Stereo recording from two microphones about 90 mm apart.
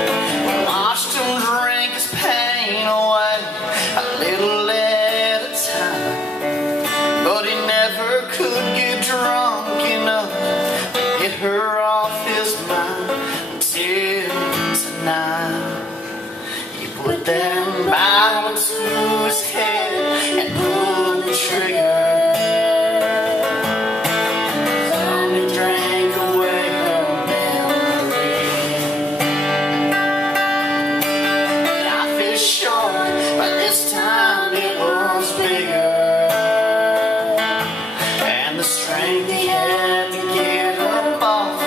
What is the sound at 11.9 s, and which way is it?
Music, 10° left (ahead or behind).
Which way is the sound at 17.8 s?
10° left (ahead or behind).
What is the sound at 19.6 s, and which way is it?
Music, 15° left (ahead or behind).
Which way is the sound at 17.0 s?
20° left (ahead or behind).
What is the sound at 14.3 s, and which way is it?
Music, centre (ahead or behind).